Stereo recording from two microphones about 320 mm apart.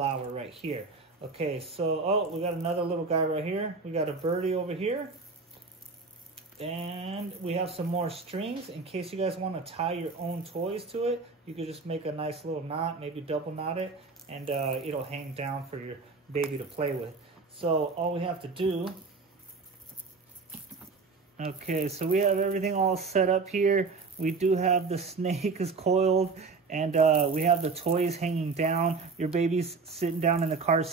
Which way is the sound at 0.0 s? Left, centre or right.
Centre.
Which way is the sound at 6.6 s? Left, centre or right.
Centre.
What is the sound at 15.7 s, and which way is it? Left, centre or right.
Speech, centre.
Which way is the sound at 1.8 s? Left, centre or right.
Centre.